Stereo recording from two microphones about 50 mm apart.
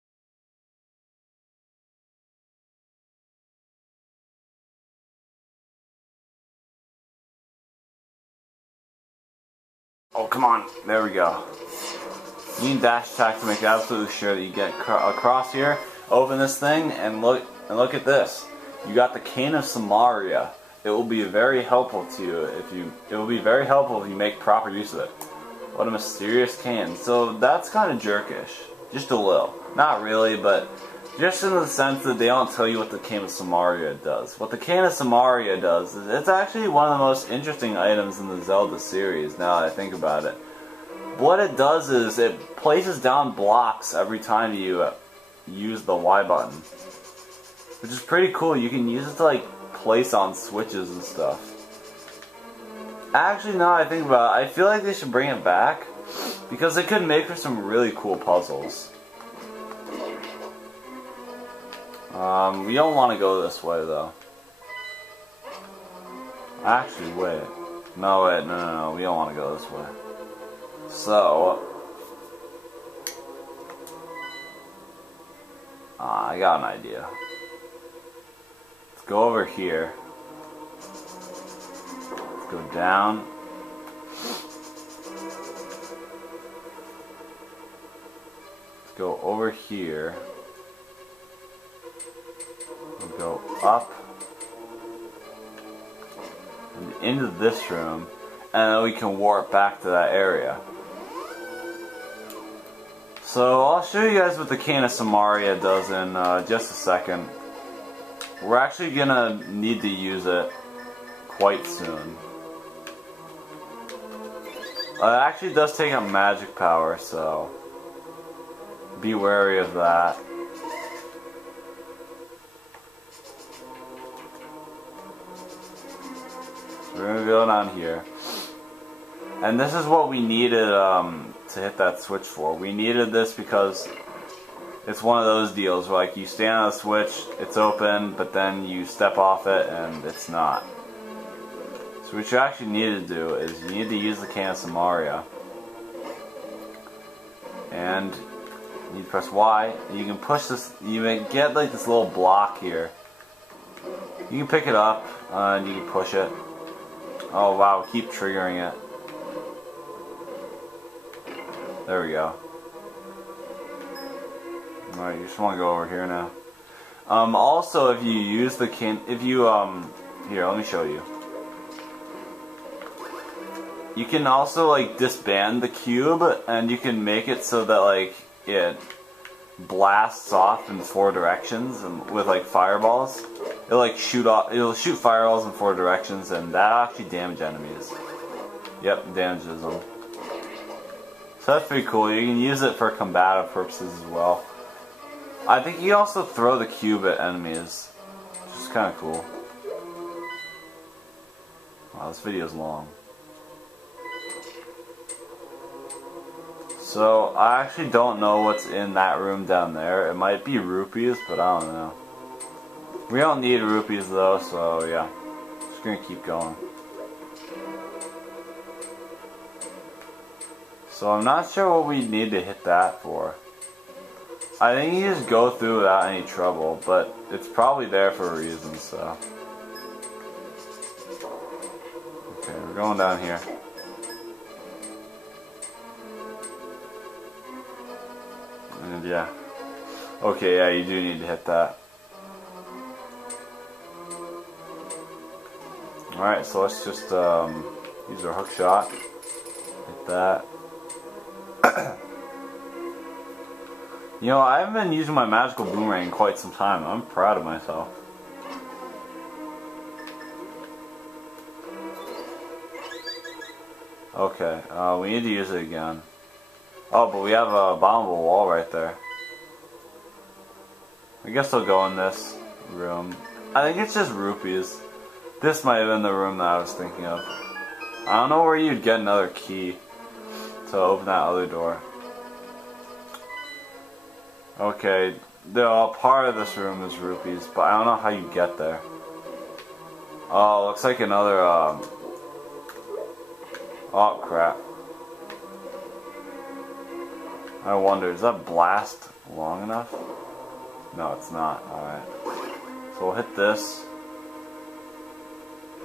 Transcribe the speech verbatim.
Oh, come on. There we go. You need dash attack to make absolutely sure that you get across here. Open this thing and look and look at this. You got the Cane of Samaria. It will be very helpful to you if you it will be very helpful if you make proper use of it. What a mysterious cane. So that's kind of jerkish. Just a little. Not really, but just in the sense that they don't tell you what the Cane of Samaria does. What the Cane of Samaria does is it's actually one of the most interesting items in the Zelda series, now that I think about it. What it does is it places down blocks every time you uh, use the Y button. Which is pretty cool. You can use it to like place on switches and stuff. Actually, now that I think about it, I feel like they should bring it back because it could make for some really cool puzzles. Um, we don't want to go this way though. Actually, wait. No, wait, no, no, no, we don't want to go this way. So, uh, I got an idea. Let's go over here. Let's go down. Let's go over here. We'll go up and into this room, and then we can warp back to that area. So I'll show you guys what the Cane of Samaria does in uh, just a second. We're actually gonna need to use it quite soon. Uh, it actually does take up magic power, so be wary of that. We're gonna go down here, and this is what we needed um, to hit that switch for. We needed this because it's one of those deals where like you stand on a switch, it's open, but then you step off it and it's not. So what you actually need to do is you need to use the Cane of Samaria, and you need to press Y, and you can push this. You get like this little block here You can pick it up uh, and you can push it. Oh wow, keep triggering it. There we go. Alright, you just want to go over here now. Um, also, if you use the kin, if you um, here, let me show you. You can also like disband the cube, and you can make it so that like it blasts off in four directions, and with like fireballs, it'll like shoot off. It'll shoot fireballs in four directions, and that actually damage enemies. Yep, damages them. So that's pretty cool. You can use it for combative purposes as well. I think you also throw the cube at enemies, which is kind of cool. Wow, this video's long. So, I actually don't know what's in that room down there. It might be rupees, but I don't know. We don't need rupees though, so yeah. Just gonna keep going. So I'm not sure what we need to hit that for. I think you just go through without any trouble, but it's probably there for a reason, so. Okay, we're going down here. And yeah. Okay, yeah, you do need to hit that. Alright, so let's just um, use our hook shot. Hit that. You know, I haven't been using my magical boomerang in quite some time. I'm proud of myself. Okay, uh, we need to use it again. Oh, but we have a bombable wall right there. I guess I'll go in this room. I think it's just rupees. This might have been the room that I was thinking of. I don't know where you'd get another key to open that other door. Okay, the part of this room is rupees, but I don't know how you get there. Oh, looks like another, um... oh, crap. I wonder, is that blast long enough? No, it's not. Alright. So we'll hit this.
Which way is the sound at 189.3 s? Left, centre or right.
Centre.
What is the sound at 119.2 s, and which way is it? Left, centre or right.
Speech, left.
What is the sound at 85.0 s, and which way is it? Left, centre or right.
Music, centre.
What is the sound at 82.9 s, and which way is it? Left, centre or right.
Speech, left.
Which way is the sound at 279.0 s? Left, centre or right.
Centre.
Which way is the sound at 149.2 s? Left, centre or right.
Left.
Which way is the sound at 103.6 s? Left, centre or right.
Left.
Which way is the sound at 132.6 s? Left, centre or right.
Left.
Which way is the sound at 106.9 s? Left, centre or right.
Left.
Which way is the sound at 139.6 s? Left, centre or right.
Left.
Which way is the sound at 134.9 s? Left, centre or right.
Left.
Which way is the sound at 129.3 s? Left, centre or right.
Left.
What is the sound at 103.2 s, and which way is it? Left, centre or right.
Music, left.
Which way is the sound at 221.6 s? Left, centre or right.
Left.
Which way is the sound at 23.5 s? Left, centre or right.
Centre.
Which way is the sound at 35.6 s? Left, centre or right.
Left.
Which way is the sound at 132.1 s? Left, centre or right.
Centre.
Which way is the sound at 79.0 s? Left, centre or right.
Left.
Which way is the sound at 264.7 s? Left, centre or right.
Left.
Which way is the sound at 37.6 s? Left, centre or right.
Left.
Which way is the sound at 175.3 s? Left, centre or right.
Left.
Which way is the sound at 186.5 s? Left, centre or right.
Left.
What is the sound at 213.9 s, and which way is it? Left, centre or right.
Speech, left.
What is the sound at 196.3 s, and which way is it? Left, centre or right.
Speech, left.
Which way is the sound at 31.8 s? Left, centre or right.
Left.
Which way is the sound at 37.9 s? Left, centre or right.
Centre.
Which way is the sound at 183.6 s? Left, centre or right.
Left.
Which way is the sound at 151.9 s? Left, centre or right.
Left.